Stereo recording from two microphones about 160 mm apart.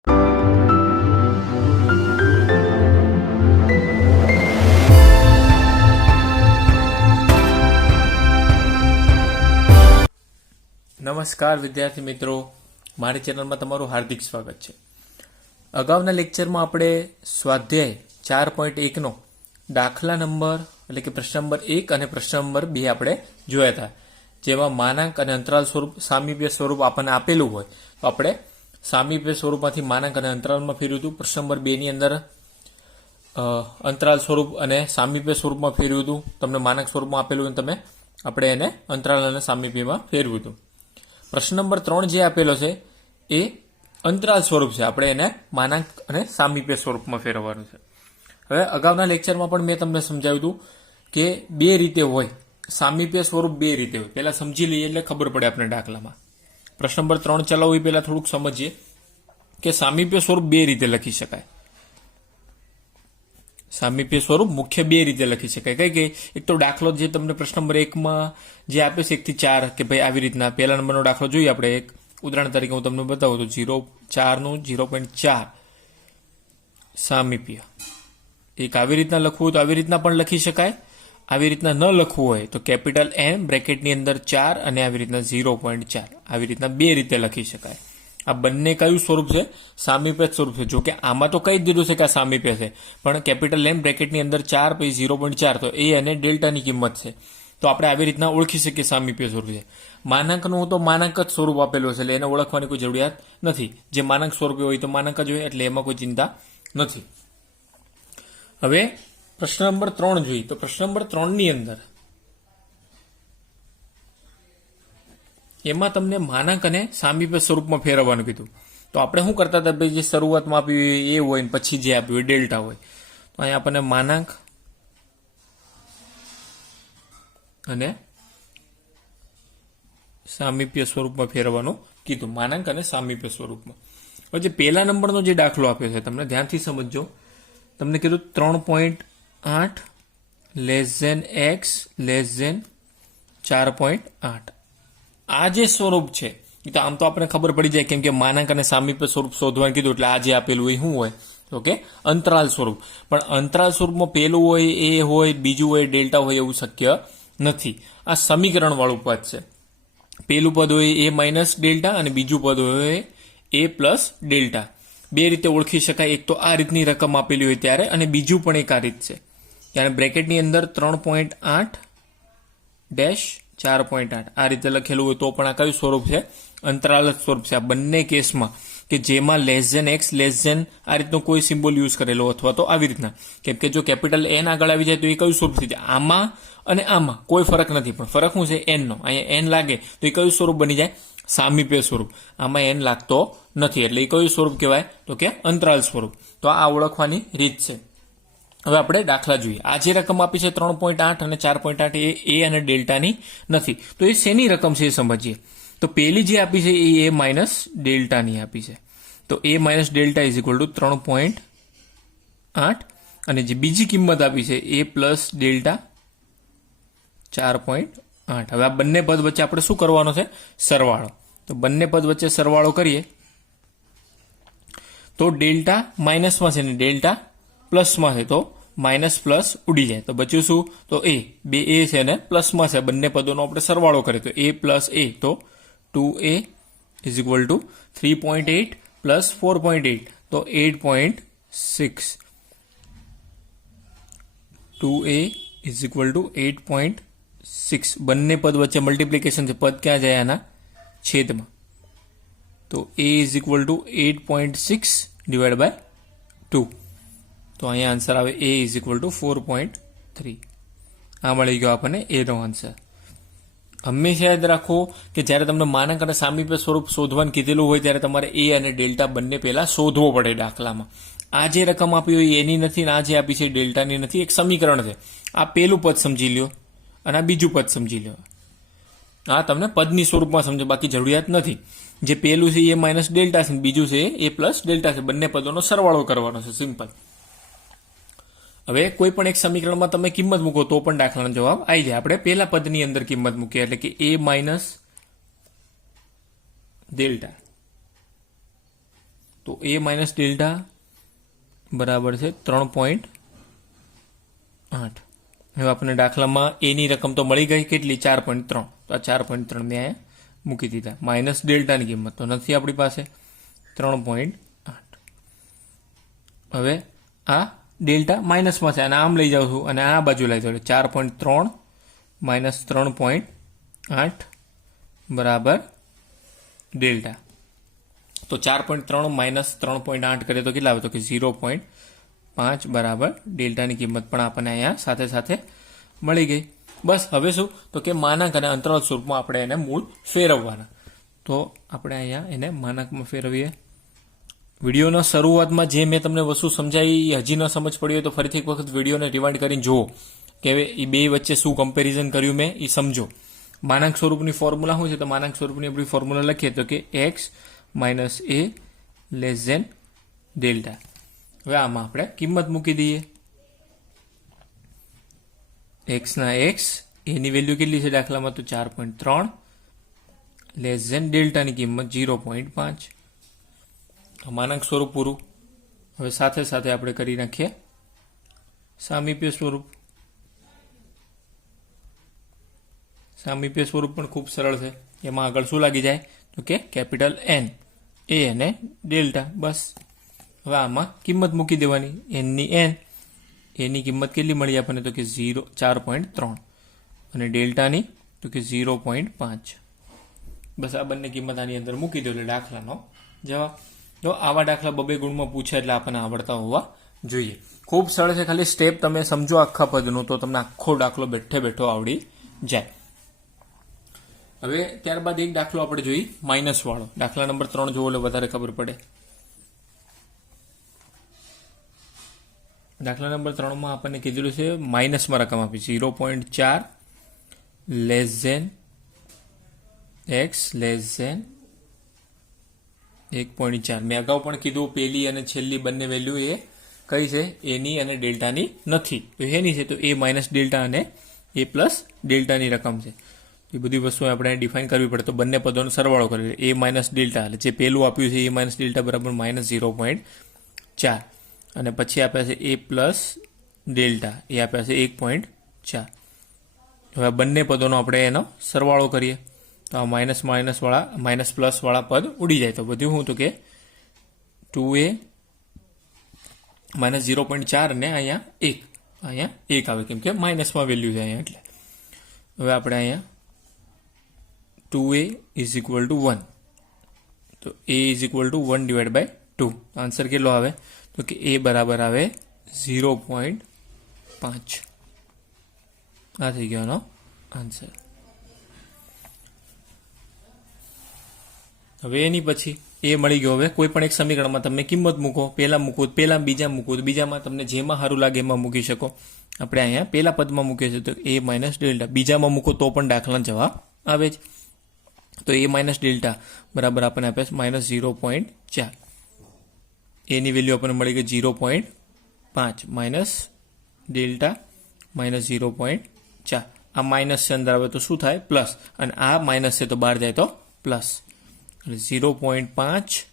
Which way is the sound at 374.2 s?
45° left (ahead or behind).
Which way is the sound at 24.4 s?
30° left (ahead or behind).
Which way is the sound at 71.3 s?
55° left (ahead or behind).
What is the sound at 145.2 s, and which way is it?
Speech, 45° left (ahead or behind).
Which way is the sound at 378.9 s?
70° left (ahead or behind).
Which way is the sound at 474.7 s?
65° left (ahead or behind).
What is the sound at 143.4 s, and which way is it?
Speech, 65° left (ahead or behind).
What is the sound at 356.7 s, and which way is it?
Speech, 75° left (ahead or behind).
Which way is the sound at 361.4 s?
55° left (ahead or behind).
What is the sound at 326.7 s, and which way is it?
Speech, 70° left (ahead or behind).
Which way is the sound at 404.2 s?
50° left (ahead or behind).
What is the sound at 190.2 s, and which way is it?
Speech, 45° left (ahead or behind).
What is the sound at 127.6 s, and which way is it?
Speech, 65° left (ahead or behind).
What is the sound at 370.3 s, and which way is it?
Speech, 70° left (ahead or behind).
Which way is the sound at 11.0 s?
15° left (ahead or behind).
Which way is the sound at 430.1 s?
65° left (ahead or behind).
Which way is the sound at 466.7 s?
55° left (ahead or behind).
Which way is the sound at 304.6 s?
70° left (ahead or behind).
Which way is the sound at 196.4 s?
30° left (ahead or behind).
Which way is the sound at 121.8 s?
45° left (ahead or behind).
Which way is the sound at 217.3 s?
70° left (ahead or behind).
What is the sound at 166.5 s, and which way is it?
Speech, 55° left (ahead or behind).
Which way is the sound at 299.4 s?
55° left (ahead or behind).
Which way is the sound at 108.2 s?
50° left (ahead or behind).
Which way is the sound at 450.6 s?
65° left (ahead or behind).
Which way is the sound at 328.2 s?
40° left (ahead or behind).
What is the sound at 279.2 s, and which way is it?
Speech, 35° left (ahead or behind).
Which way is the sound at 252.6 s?
65° left (ahead or behind).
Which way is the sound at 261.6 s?
65° left (ahead or behind).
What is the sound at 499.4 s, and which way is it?
A man's voice, 65° left (ahead or behind).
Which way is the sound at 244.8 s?
65° left (ahead or behind).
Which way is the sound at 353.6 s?
70° left (ahead or behind).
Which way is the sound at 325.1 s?
70° left (ahead or behind).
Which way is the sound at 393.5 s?
65° left (ahead or behind).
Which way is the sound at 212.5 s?
70° left (ahead or behind).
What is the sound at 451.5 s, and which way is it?
A man's voice, 60° left (ahead or behind).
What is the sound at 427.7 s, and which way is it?
A man's voice, 65° left (ahead or behind).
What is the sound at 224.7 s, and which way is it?
Speech, 65° left (ahead or behind).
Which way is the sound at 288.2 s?
35° left (ahead or behind).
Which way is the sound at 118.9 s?
55° left (ahead or behind).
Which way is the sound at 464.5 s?
70° left (ahead or behind).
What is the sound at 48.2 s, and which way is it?
Speech, 15° left (ahead or behind).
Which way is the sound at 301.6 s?
70° left (ahead or behind).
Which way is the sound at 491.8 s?
50° left (ahead or behind).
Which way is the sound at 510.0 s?
65° left (ahead or behind).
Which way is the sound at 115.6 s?
50° left (ahead or behind).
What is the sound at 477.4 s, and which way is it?
Speech, 55° left (ahead or behind).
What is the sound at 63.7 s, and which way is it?
Speech, 55° left (ahead or behind).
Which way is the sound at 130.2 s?
65° left (ahead or behind).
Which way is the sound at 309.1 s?
65° left (ahead or behind).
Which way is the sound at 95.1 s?
40° left (ahead or behind).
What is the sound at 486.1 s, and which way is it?
Speech, 65° left (ahead or behind).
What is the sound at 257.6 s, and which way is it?
Speech, 45° left (ahead or behind).